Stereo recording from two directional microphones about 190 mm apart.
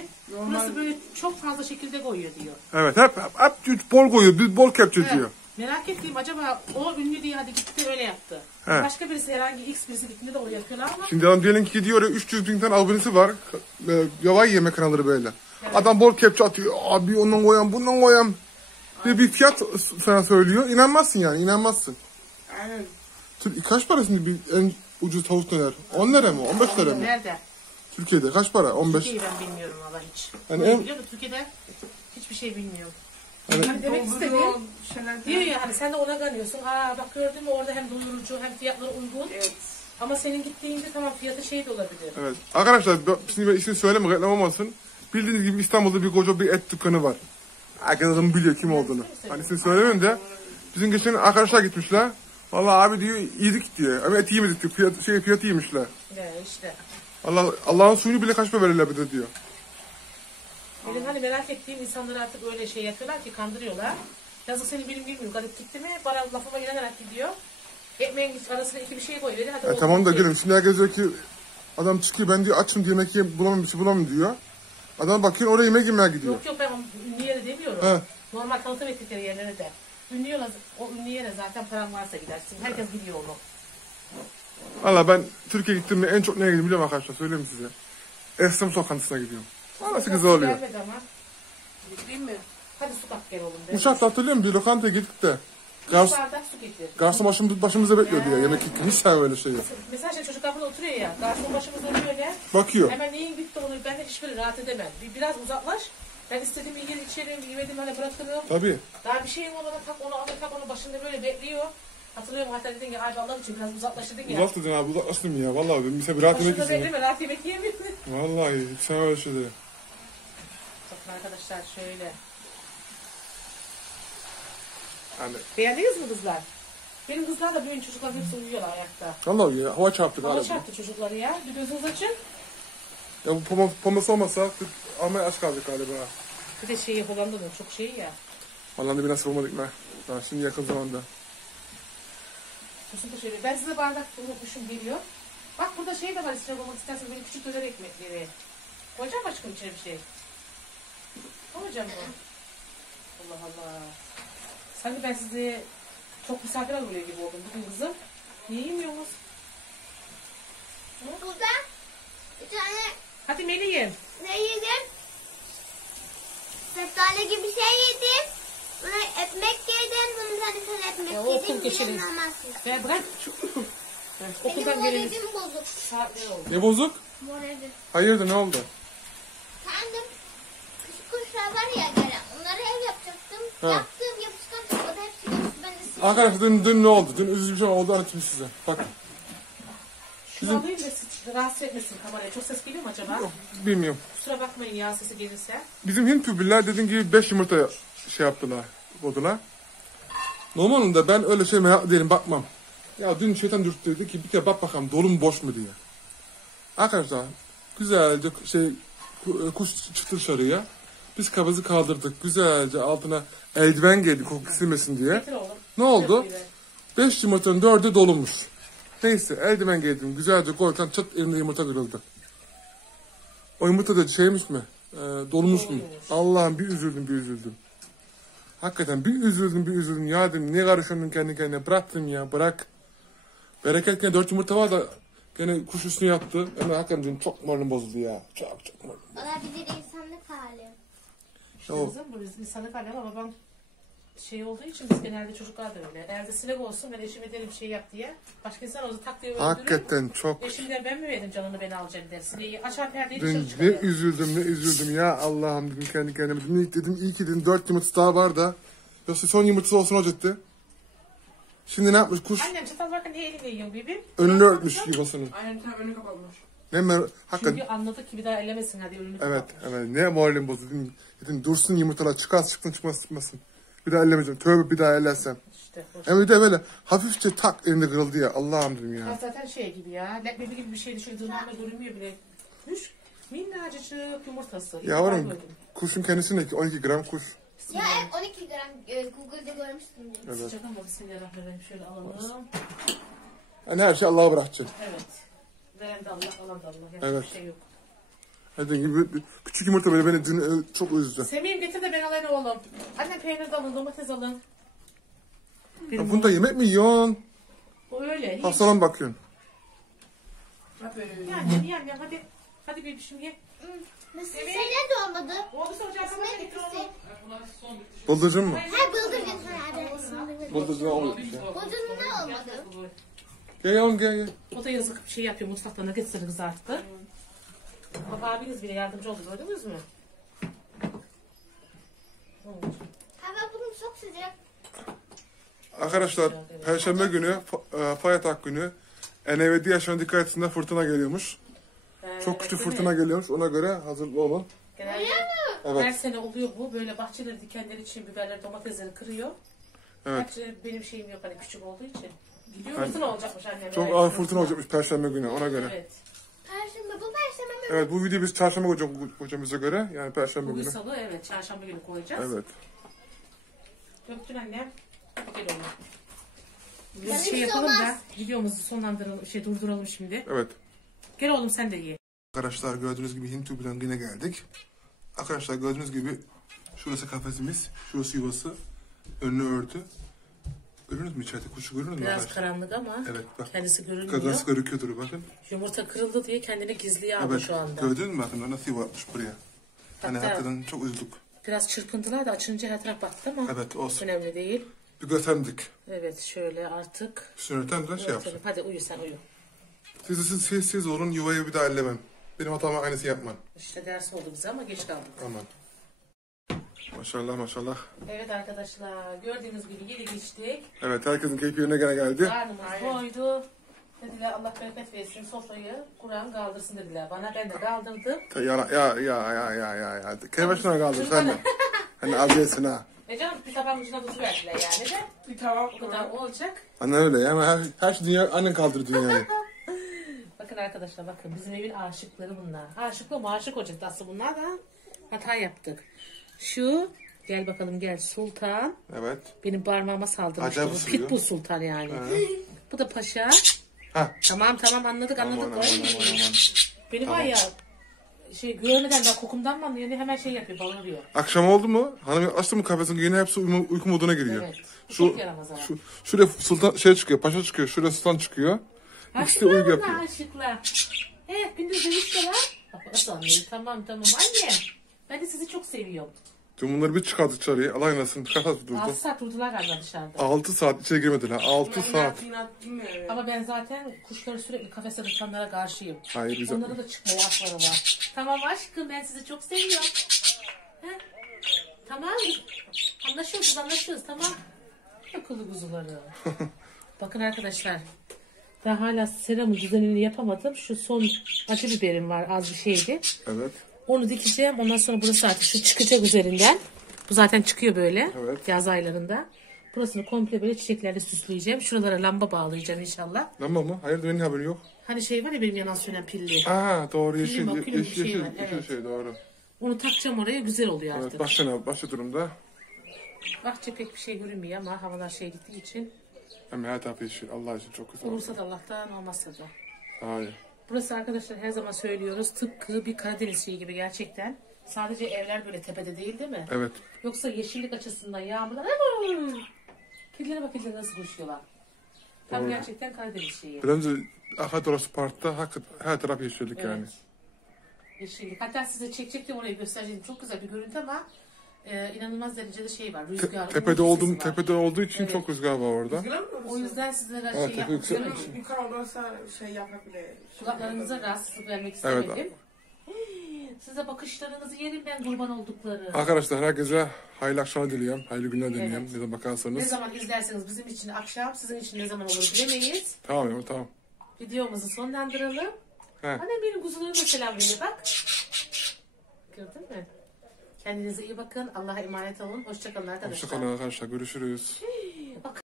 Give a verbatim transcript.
Normal. Burası böyle çok fazla şekilde koyuyor diyor. Evet, hep hep, hep bol koyuyor, biz bol kepçe evet. diyor. Merak ettiğim acaba o ünlü diye hadi gitti öyle yaptı. Evet. Başka birisi herhangi X birisi gittiğinde de oraya yapıyorlar ama. Şimdi adam diyelim ki gidiyor üç yüz bin tane abonesi var. E, yavaş yeme kanalları böyle. Evet. Adam bol kepçe atıyor. Abi ondan koyam, bundan koyam. Bir, bir fiyat sana söylüyor. İnanmazsın yani, inanmazsın. Aynen. Kaç para şimdi bir en ucuz tavuk döner? on lira mı? on beş lira mı? Nerede? Türkiye'de kaç para? on beş. Türkiye'yi ben bilmiyorum valla hiç. Yani en... biliyor musun? Türkiye'de hiçbir şey bilmiyorum. Yani, hani demek istediğim diyor ya hani sen de ona kanıyorsun. Aa bak gördün mü orada hem dondurucu hem fiyatları uygun. Evet. Ama senin gittiğinde tamam fiyatı şey de olabilir. Evet. Arkadaşlar şimdi ben ismini söyleme reklam olmasın. Bildiğiniz gibi İstanbul'da bir koca bir et dükkanı var. Herkes adamı biliyor kim olduğunu. Hani ismini söylemeyeyim de bizim geçen arkadaşlar gitmişler. Vallahi abi diyor yedik diyor. Ama et yemedik diyor. Fiyat, şey fiyatı yemişler. Evet işte. Allah Allah'ın suyunu bile kaç para verirler bize diyor. Benim hani merak ettiğim insanları artık öyle şey yapıyorlar ki kandırıyorlar. Yazık seni bilim bilmiyor. Garip gitti mi bana lafıma inanarak gidiyor. Ekmeğin arasına iki bir şey koyuyor. Hadi e, tamam da gelin. Şimdi herkes diyor ki adam çıkıyor ben diyor açım diyor yemek yiyeyim bulamam bir şey bulamam diyor. Adam bakıyor oraya yemek yemeye gidiyor. Yok yok ben ünlü yere demiyorum. He. Normal tanıtım ettikleri yerlere de. Ünlü yere, o ünlü yere zaten paran varsa gidersin. Herkes gidiyor onu. Valla ben Türkiye'ye gittim mi en çok neye gidiyorum biliyorum arkadaşlar söyleyeyim size. Esnaf lokantısına gidiyorum. Nasıl güzel oluyor. Gideyim mi? Hadi su kap gel oğlum. Uşak'ta hatırlıyor musun? Bir lokantaya gittik de. Gars garson başımız, başımıza bekliyor diye yemek yiyip. Hiç sevmem öyle şey yok. Mesela şey, çocuk kapıda oturuyor ya. Garson başımızda böyle. Bakıyor. Hemen neyin bitti onu ben de hiç böyle rahat edemem. Bir, biraz uzaklaş. Ben istediğim bir yeri içerim, yemedim hani bırakırım. Tabii. Daha bir şeyim olmadan tak onu alır tak onu başında böyle bekliyor. Hatırlıyorum hatta dedin ya abi Allah için biraz uzaklaş dedin ya. Uzak dedin abi uzaklaştım ya vallahi ben mesela bir rahat yemek istedim. Başında rahat yemek yiyemiyorum. Vallahi hiç sevmem öyle şeyleri. Bakın arkadaşlar şöyle. Yani. Beğendiniz mi kızlar? Benim kızlar da bugün çocuklar hepsi uyuyorlar ayakta. Allah ya hava çarptı galiba. Hava çarptı çocukları ya. Bir gözünüz açın. Ya bu poma, poması olmasa almaya aç kaldık galiba. Bir de şeyi Hollanda'nın çok şeyi ya. Hollanda bir nasıl olmadık mı? Daha şimdi yakın zamanda. Ben size bardak unutmuşum geliyor. Bak burada şey de var içine koymak isterseniz böyle küçük döner ekmekleri. Koyacağım aşkım içine bir şey. Koyacağım mı? Allah Allah. Sanki ben size çok misafir alıyor gibi oldum bugün kızım. Niye yemiyorsunuz? Burada bir tane. Hadi Melih'im. Ne yedim? Seftali gibi bir şey yedim. Buna ekmek yedim. Bunun tane tane ekmek ya, yedim. Okul geçelim. Ver bırak. Evet, okuldan benim moralim bozuk. Saatler oldu. Ne bozuk? Moralim. Hayırdır ne oldu? Kendim küçük kuşlar var ya gene. Onları ev yapacaktım. Ha. Yaptım yapışkan. O da hepsi göçtü. Ben de arkadaşlar dün, dün ne oldu? Dün üzücü bir şey oldu anlatayım size. Bakın. Şunu alayım da siz rahatsız etmesin kameraya. Çok ses geliyor mu acaba? Yok, bilmiyorum. Kusura bakmayın ya sesi gelirse. Bizim Hint pübüller dediğim gibi beş yumurta şey yaptılar, kodular. Normalinde ben öyle şey merak değilim, bakmam. Ya dün şeytan dürttürdü ki bir kere bak bakalım dolu mu boş mu diye. Arkadaşlar güzelce şey kuş çıktı dışarıya. Biz kabızı kaldırdık. Güzelce altına eldiven giydik koku silmesin diye. Ne oldu? beş yumurtanın dördü dolmuş. Neyse eldiven giydim. Güzelce koyarken çat elimde yumurta kırıldı. O yumurta da şeymiş mi? Ee, dolmuş mu? Allah'ım bir üzüldüm bir üzüldüm. Hakikaten bir üzüldüm bir üzüldüm. Ya dedim ne karışıyorsun kendi kendine bıraktım ya bırak. Bereket gene dört yumurta var da gene kuş üstüne yattı. Ama hakikaten çok moralim bozuldu ya. Çok çok moralim bozuldu. Valla bir de insanlık hali. Kızım bu insanlık hali ama babam şey olduğu için biz genelde çocuklar da öyle. Eğer de sinek olsun ben eşime derim bir şey yap diye. Başka insan olsa tak diye öldürür. Hakikaten çok. Eşimden ben mi verdim canını beni alacağım der. Sineği açar perdeyi dışarı çıkıyor. Ne üzüldüm ne üzüldüm ya Allah'ım dedim kendi kendime. Dedim, dedim iyi ki dedim dört yumurtası daha var da. Yoksa son yumurtası olsun olacaktı. Şimdi ne yapmış kuş? Annem çatal varken niye elinle yiyor bebeğim? Önünü örtmüş yuvasını. Aynen tam önünü kapatmış. Ne mer hakikaten. Çünkü anladık ki bir daha ellemesin hadi önünü evet, kapatmış. Evet evet ne moralim bozdu dedim. Dedim dursun yumurtalar çıkar çıksın çıkmaz çıkmasın. Bir daha ellemeyeceğim. Tövbe bir daha ellersem. İşte. Hem bir de böyle hafifçe tak elinde kırıldı ya. Allah'ım dedim ya. ya. Zaten şey gibi ya. Leblebi gibi bir şeydi. Şöyle dırnağında görünmüyor bile. Düş. Minnacık yumurtası. Yavrum kuşun kendisi ne ki? on iki gram kuş. Ya on iki gram Google'da görmüştüm. Evet. Sıcak ama bismillahirrahmanirrahim. Şöyle alalım. Yani her şey Allah'a bırakacaksın. Evet. Veren de Allah, alan da Allah. Yani evet. Bir şey yok. Hadi küçük yumurta böyle beni dün çok üzdü. Semih'im getir de ben alayım oğlum. Anne peynir de alın, domates alın. Ya bunda yemek mi yiyorsun? O öyle. Hiç. Hafsana mı bakıyorsun? Ha böyle. Yani yiyem ya hadi. Hadi bir düşün ye. Nasıl şeyler de olmadı. Oldu soracaksın ne bitkisi? Bıldırcın mı? Ha bıldırcın herhalde. Bıldırcın olmadı. Bıldırcın ne olmadı? Gel yavrum gel gel. O da yazık bir şey yapıyor mutfakta ne getirir kızarttı. Bak abiniz bile yardımcı oldu gördünüz mü? Hava bugün çok sıcak. Arkadaşlar Perşembe günü Fayatak günü Enevedi yaşayan dikkat etsinler fırtına geliyormuş. Ee, çok küçük fırtına mi? Geliyormuş ona göre hazırlı olun. Genelde evet. Her sene oluyor bu böyle bahçeleri dikenleri için biberleri domatesleri kırıyor. Evet. Gerçi benim şeyim yok hani küçük olduğu için. Gidiyor yani, fırtına olacakmış annem. Çok ağır fırtına olacakmış Perşembe günü ona göre. Evet. Perşembe bu Perşembe mi? Evet bu videoyu biz Çarşamba hocamıza göre yani Perşembe bu günü. Bu salı evet Çarşamba günü koyacağız. Evet. Döktün annem. Gel oğlum. Biz şey yapalım da videomuzu sonlandıralım, şey durduralım şimdi. Evet. Gel oğlum sen de ye. Arkadaşlar gördüğünüz gibi Hintub'dan yine geldik. Arkadaşlar gördüğünüz gibi şurası kafesimiz, şurası yuvası, önünü örtü. Görüyorsunuz mu içeride kuşu görüyorsunuz mu? Biraz arkadaşlar? Karanlık ama evet, bak, kendisi görünmüyor. Kendisi görüküyordur bakın. Yumurta kırıldı diye kendini gizliye aldı evet, şu anda. Gördünüz mü bakın nasıl yuva atmış buraya. Hani hakikaten çok üzüldük. Biraz çırpıntılar da açınca her taraf battı ama evet, olsun. Önemli değil. Bir gösterdik. Evet şöyle artık. Üstünü de şey yapsın. Hadi uyu sen uyu. Siz siz siz, siz olun yuvayı bir daha ellemem. Benim hatamı aynısı yapmam. İşte ders oldu bize ama geç kaldık. Aman. Maşallah maşallah. Evet arkadaşlar gördüğünüz gibi yedi geçtik. Evet herkesin keyfi yerine gene geldi. Karnımız doydu. Dediler Allah bereket versin sofrayı Kur'an kaldırsın dediler bana ben de kaldırdım. Ya ya ya ya ya ya ya. Kemeşine kaldır sen de. Hani alacaksın ha. E canım bir tabağın ucuna tutuverdiler yani de. Bir tabak o kadar olacak. Anne öyle yani her, her şey dünya annen kaldırdı dünyayı. Bakın arkadaşlar bakın bizim evin aşıkları bunlar. Aşıklı maşık olacaktı aslında bunlar da hata yaptık. Şu gel bakalım gel Sultan. Evet. Benim parmağıma saldırmıştı. Bu Pitbull Sultan yani. Evet. Bu da Paşa. Ha. Tamam tamam anladık anladık. Aman, aman, aman, aman. Benim tamam. Var ya şey görmeden daha kokumdan mı anlıyor hemen şey yapıyor bağırıyor. Akşam oldu mu hanım açtı mı kafesini yine hepsi uyku, uyku moduna giriyor. Evet. Şu, şu şuraya Sultan şey çıkıyor Paşa çıkıyor şuraya Sultan çıkıyor. İkisi de uyku yapıyor. Aşıklar. Evet gündüz demişler var. Nasıl anlıyor tamam tamam anne. Ben de sizi çok seviyorum. Dün bunları bir çıkardık dışarıya. Allah aynasın. Kaç saat durdu? altı saat durdular galiba dışarıda. altı saat içeri girmediler. altı saat. Ama ben zaten kuşları sürekli kafese tutanlara karşıyım. Hayır güzel. Onlara da çıkmaya hakları var. Tamam aşkım ben sizi çok seviyorum. He? Tamam. Anlaşıyoruz anlaşıyoruz tamam. Akıllı kuzuları. Bakın arkadaşlar. Ben hala seramın düzenini yapamadım. Şu son acı biberim var az bir şeydi. Evet. Onu dikeceğim. Ondan sonra burası artık şu çıkacak üzerinden. Bu zaten çıkıyor böyle. Evet. Yaz aylarında. Burasını komple böyle çiçeklerle süsleyeceğim. Şuralara lamba bağlayacağım inşallah. Lamba mı? Hayır benim haberim yok. Hani şey var ya benim yanan sönen pilli. Aa doğru yeşil. Bak, yeşil, yeşil, şey, yeşil, evet. Şey doğru. Onu takacağım oraya güzel oluyor artık. Evet bahçe, bahçe durumda. Bahçe pek bir şey görünmüyor ama havalar şey gittiği için. Ama her tarafı yeşil. Allah için çok güzel. Olursa da Allah'tan olmazsa da. Hayır. Burası arkadaşlar her zaman söylüyoruz tıpkı bir Karadeniz şeyi gibi gerçekten. Sadece evler böyle tepede değil değil mi? Evet. Yoksa yeşillik açısından yağmurlar. Kedilere bak kedilere nasıl koşuyorlar. Tam doğru. Gerçekten Karadeniz şeyi. Bence Ahmet orası parkta her taraf yeşillik evet. Yani. Yeşillik. Hatta size çekecektim orayı göstereceğim. Çok güzel bir görüntü ama e, inanılmaz derecede şey var. Rüzgar. Te tepede olduğum tepede olduğu için evet. Çok rüzgar var orada. O yüzden sizlere evet, şey yapmak yukarı olursa şey yapmak bile. Kulaklarınıza rahatsızlık vermek istemedim. Evet. Size bakışlarınızı yerim ben kurban oldukları. Arkadaşlar herkese hayırlı akşamlar diliyorum. Hayırlı günler diliyorum. Evet. Ne zaman bakarsanız. Ne zaman izlerseniz bizim için akşam, sizin için ne zaman olur bilemeyiz. Tamam ya tamam. Videomuzu sonlandıralım. He. Annem benim kuzularıma selam veriyor bak. Gördün mü? Kendinize iyi bakın. Allah'a emanet olun. Hoşçakalın arkadaşlar. Hoşçakalın arkadaşlar. Görüşürüz.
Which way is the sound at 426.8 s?
20° right (ahead or behind).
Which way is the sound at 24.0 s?
30° right (ahead or behind).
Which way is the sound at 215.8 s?
25° right (ahead or behind).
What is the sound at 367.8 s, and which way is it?
A woman's voice, 55° left (ahead or behind).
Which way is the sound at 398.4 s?
55° right (ahead or behind).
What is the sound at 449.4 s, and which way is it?
A woman's voice, 15° right (ahead or behind).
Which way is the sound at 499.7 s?
35° right (ahead or behind).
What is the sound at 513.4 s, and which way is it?
A woman's voice, 60° right (ahead or behind).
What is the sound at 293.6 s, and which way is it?
Speech, 30° right (ahead or behind).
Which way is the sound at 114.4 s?
40° right (ahead or behind).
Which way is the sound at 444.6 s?
55° right (ahead or behind).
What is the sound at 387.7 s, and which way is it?
Speech, centre (ahead or behind).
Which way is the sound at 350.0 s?
5° right (ahead or behind).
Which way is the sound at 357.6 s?
10° right (ahead or behind).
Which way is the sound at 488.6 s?
35° right (ahead or behind).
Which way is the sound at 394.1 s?
55° right (ahead or behind).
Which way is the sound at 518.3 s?
60° right (ahead or behind).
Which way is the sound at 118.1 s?
45° right (ahead or behind).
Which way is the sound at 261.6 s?
30° right (ahead or behind).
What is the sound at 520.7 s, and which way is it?
A woman's voice, 55° right (ahead or behind).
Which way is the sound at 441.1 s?
50° right (ahead or behind).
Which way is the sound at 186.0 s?
25° right (ahead or behind).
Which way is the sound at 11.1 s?
5° right (ahead or behind).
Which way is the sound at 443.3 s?
Centre (ahead or behind).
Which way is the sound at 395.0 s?
Centre (ahead or behind).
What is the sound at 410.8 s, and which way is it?
A man's voice, 10° right (ahead or behind).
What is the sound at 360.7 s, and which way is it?
A woman's voice, 55° left (ahead or behind).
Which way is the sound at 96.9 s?
30° right (ahead or behind).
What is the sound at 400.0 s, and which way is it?
Speech, centre (ahead or behind).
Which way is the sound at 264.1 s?
25° right (ahead or behind).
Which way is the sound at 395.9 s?
55° right (ahead or behind).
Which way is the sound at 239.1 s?
15° right (ahead or behind).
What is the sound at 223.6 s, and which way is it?
A man's voice, 15° right (ahead or behind).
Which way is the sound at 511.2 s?
5° left (ahead or behind).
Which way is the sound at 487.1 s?
60° right (ahead or behind).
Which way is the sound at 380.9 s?
Centre (ahead or behind).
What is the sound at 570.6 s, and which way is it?
Speech, 15° right (ahead or behind).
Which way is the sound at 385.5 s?
45° right (ahead or behind).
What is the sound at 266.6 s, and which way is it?
A man's voice, 20° right (ahead or behind).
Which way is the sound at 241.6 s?
25° right (ahead or behind).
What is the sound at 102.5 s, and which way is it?
Speech, 35° right (ahead or behind).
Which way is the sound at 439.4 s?
50° right (ahead or behind).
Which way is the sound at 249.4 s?
20° right (ahead or behind).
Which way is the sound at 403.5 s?
55° right (ahead or behind).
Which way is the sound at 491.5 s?
45° right (ahead or behind).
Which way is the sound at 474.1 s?
25° right (ahead or behind).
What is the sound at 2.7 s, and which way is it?
Speech, 10° right (ahead or behind).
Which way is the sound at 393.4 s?
Centre (ahead or behind).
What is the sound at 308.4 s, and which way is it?
Speech, 20° right (ahead or behind).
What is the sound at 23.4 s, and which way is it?
Speech, 25° right (ahead or behind).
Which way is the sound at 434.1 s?
50° right (ahead or behind).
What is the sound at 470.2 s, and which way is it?
Speech, centre (ahead or behind).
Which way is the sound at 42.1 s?
5° right (ahead or behind).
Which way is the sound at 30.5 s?
35° right (ahead or behind).